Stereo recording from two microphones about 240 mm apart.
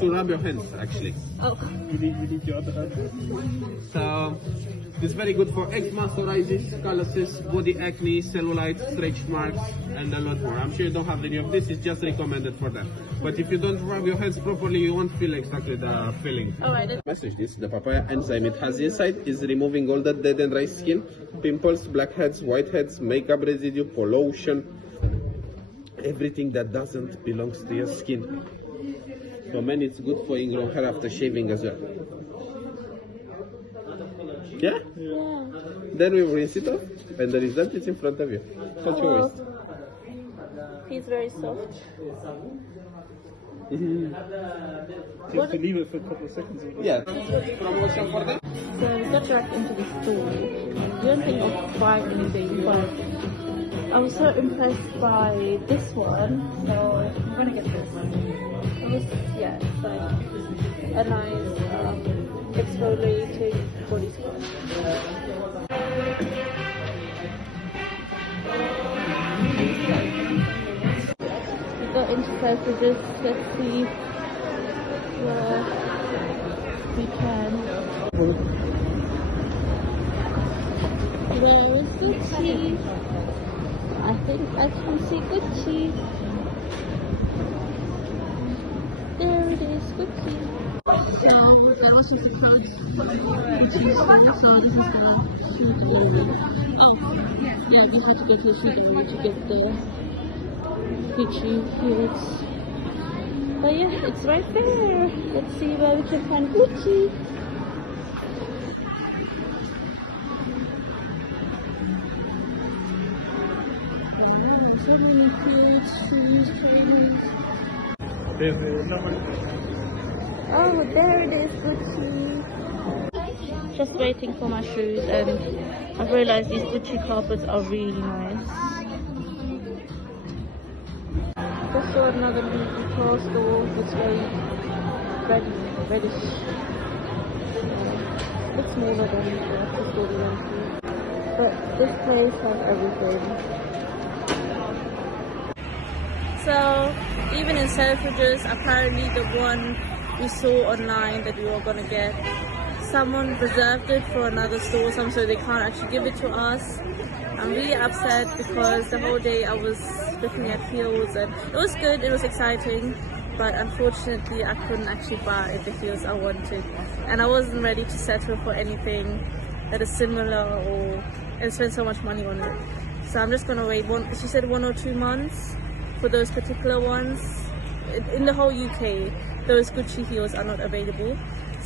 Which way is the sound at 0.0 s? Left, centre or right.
Centre.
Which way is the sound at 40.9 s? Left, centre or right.
Centre.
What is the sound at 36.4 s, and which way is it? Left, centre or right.
A man's voice, centre.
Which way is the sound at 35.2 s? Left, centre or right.
Right.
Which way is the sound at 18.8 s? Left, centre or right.
Centre.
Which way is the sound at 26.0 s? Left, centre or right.
Centre.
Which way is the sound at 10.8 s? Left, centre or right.
Centre.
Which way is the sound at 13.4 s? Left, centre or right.
Centre.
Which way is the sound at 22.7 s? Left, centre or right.
Centre.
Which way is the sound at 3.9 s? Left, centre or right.
Centre.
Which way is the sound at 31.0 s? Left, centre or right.
Centre.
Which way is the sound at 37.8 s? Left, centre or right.
Centre.